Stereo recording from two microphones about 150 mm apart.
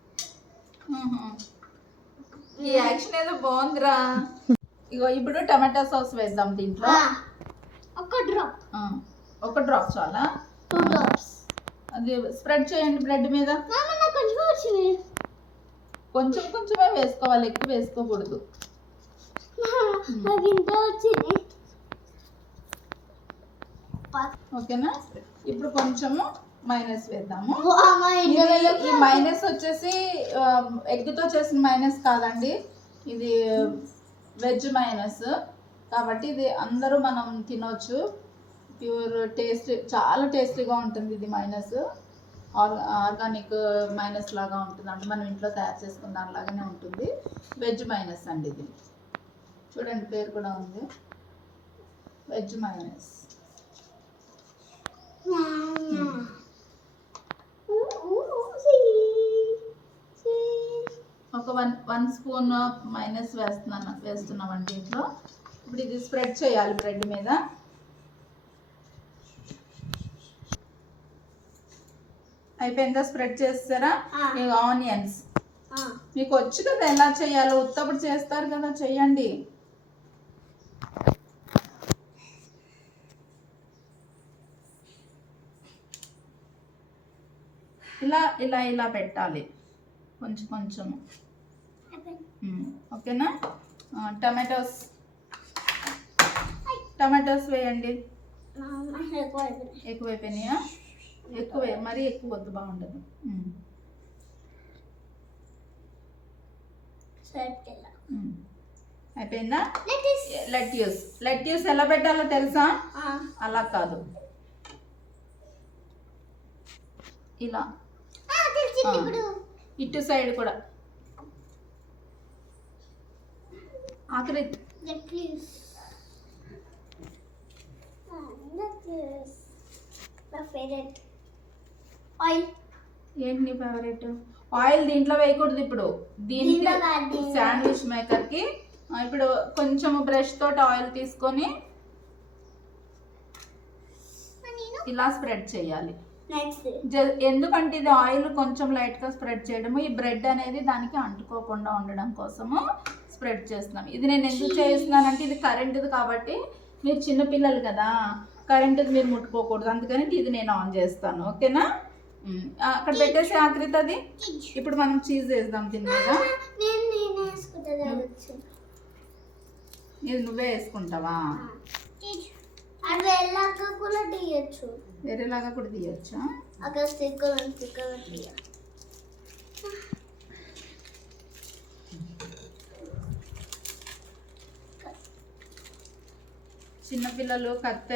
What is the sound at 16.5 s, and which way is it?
A woman's voice, 5° left (ahead or behind).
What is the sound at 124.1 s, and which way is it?
A child's voice, 5° left (ahead or behind).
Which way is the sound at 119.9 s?
10° left (ahead or behind).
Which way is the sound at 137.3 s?
10° left (ahead or behind).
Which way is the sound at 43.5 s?
30° left (ahead or behind).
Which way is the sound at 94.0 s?
15° left (ahead or behind).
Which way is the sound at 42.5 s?
15° left (ahead or behind).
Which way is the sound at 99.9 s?
15° left (ahead or behind).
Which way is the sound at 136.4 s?
10° right (ahead or behind).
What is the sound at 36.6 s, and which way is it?
A woman's voice, 20° left (ahead or behind).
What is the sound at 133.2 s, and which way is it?
A woman's voice, 10° left (ahead or behind).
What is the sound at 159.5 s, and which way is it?
A woman's voice, 5° left (ahead or behind).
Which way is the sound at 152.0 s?
10° left (ahead or behind).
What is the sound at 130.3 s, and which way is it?
Child singing, 10° right (ahead or behind).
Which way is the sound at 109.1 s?
10° left (ahead or behind).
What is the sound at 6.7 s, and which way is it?
A child's voice, 15° right (ahead or behind).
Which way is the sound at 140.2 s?
10° left (ahead or behind).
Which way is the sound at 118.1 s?
5° right (ahead or behind).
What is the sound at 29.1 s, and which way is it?
Speech, 10° left (ahead or behind).